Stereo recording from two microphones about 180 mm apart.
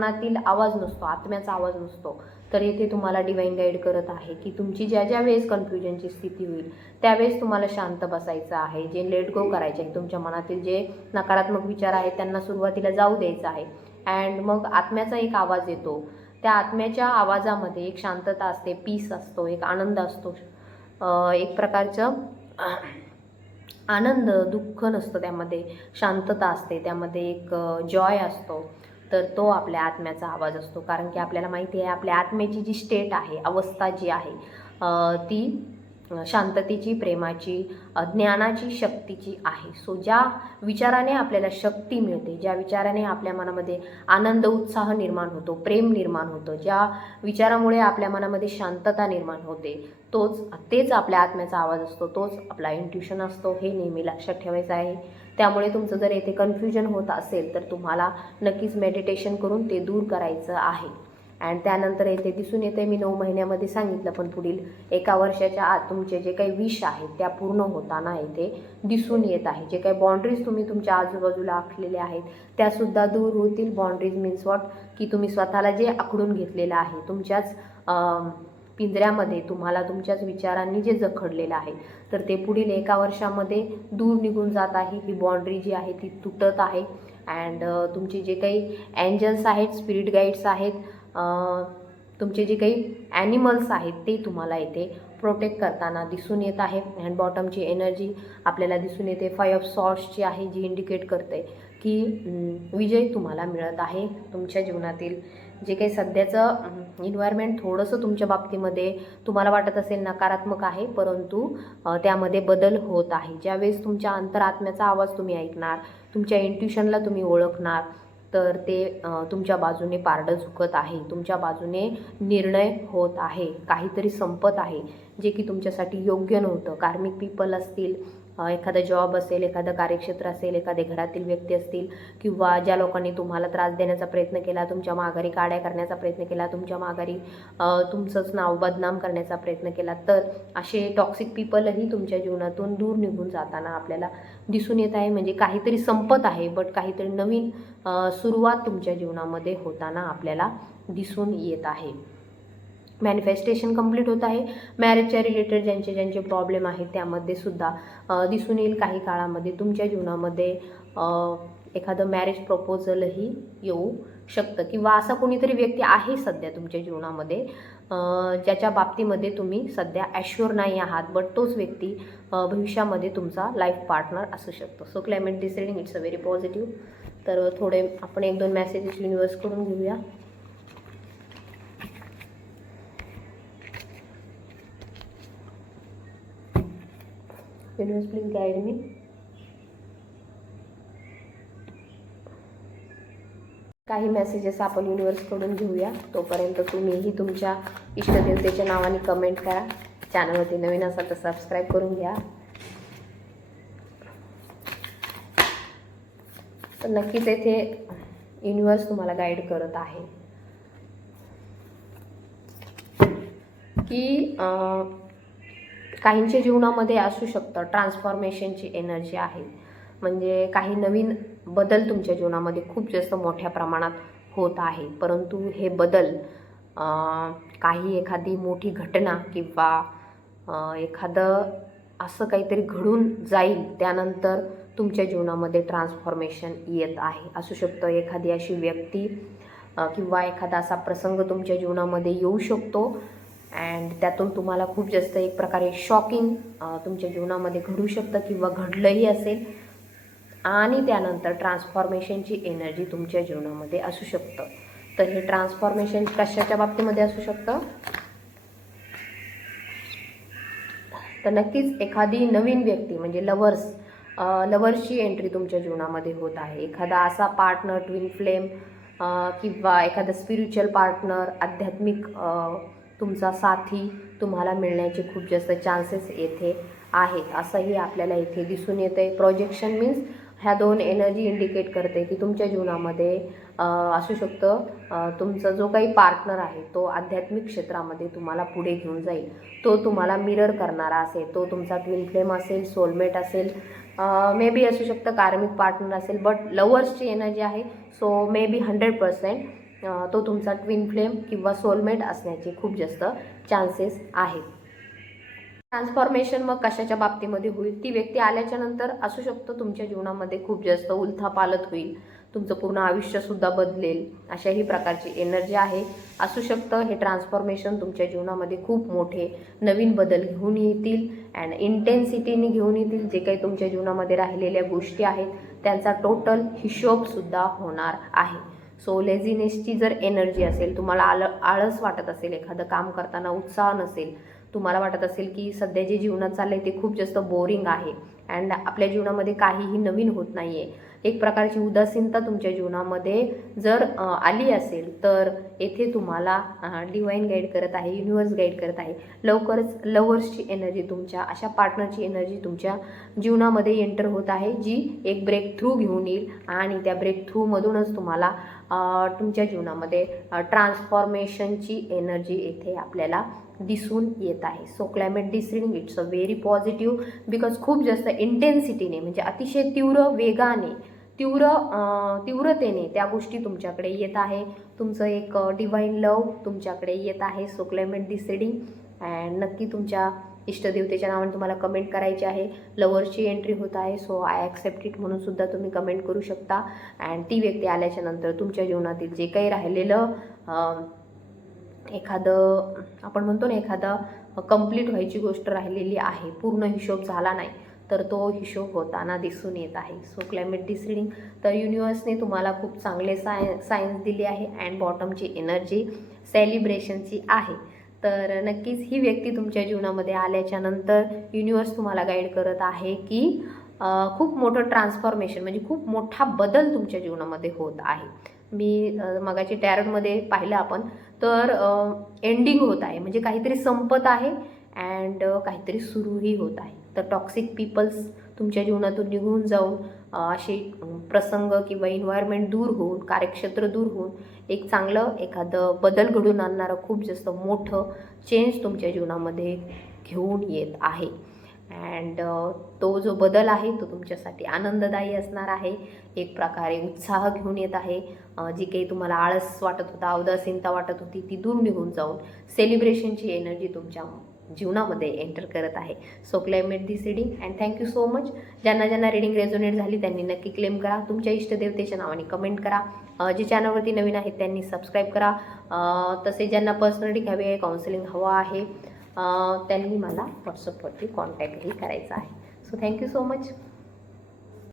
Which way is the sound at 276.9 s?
Centre (ahead or behind).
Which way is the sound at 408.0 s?
Centre (ahead or behind).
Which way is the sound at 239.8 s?
Centre (ahead or behind).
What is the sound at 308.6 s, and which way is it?
A woman's voice, 5° left (ahead or behind).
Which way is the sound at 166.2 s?
Centre (ahead or behind).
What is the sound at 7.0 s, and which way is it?
A woman's voice, 5° left (ahead or behind).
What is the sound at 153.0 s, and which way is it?
A woman's voice, 5° left (ahead or behind).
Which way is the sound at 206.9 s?
5° left (ahead or behind).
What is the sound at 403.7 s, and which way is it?
A woman's voice, centre (ahead or behind).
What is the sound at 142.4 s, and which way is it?
A woman's voice, centre (ahead or behind).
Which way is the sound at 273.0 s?
5° left (ahead or behind).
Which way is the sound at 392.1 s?
Centre (ahead or behind).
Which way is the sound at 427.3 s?
Centre (ahead or behind).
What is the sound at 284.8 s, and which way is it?
A woman's voice, 5° left (ahead or behind).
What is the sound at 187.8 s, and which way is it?
A woman's voice, centre (ahead or behind).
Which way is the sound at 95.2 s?
Centre (ahead or behind).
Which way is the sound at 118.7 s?
Centre (ahead or behind).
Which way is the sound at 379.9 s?
5° left (ahead or behind).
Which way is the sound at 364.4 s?
Centre (ahead or behind).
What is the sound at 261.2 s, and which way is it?
A woman's voice, centre (ahead or behind).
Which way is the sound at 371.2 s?
10° left (ahead or behind).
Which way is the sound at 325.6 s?
10° left (ahead or behind).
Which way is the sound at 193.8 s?
5° left (ahead or behind).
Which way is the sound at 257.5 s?
15° right (ahead or behind).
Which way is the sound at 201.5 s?
5° left (ahead or behind).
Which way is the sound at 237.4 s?
5° left (ahead or behind).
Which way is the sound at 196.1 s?
10° right (ahead or behind).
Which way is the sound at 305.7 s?
10° left (ahead or behind).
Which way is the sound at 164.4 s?
Centre (ahead or behind).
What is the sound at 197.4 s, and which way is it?
A woman's voice, 5° left (ahead or behind).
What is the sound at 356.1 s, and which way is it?
A woman's voice, 5° left (ahead or behind).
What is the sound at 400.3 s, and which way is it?
A woman's voice, centre (ahead or behind).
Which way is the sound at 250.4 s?
Centre (ahead or behind).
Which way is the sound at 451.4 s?
Centre (ahead or behind).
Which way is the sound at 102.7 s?
Centre (ahead or behind).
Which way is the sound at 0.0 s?
5° left (ahead or behind).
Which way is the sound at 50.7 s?
Centre (ahead or behind).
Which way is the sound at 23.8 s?
Centre (ahead or behind).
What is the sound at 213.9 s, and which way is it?
A woman's voice, centre (ahead or behind).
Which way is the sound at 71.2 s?
5° left (ahead or behind).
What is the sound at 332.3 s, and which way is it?
A woman's voice, 10° left (ahead or behind).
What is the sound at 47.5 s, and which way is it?
A woman's voice, centre (ahead or behind).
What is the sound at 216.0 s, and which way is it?
A woman's voice, centre (ahead or behind).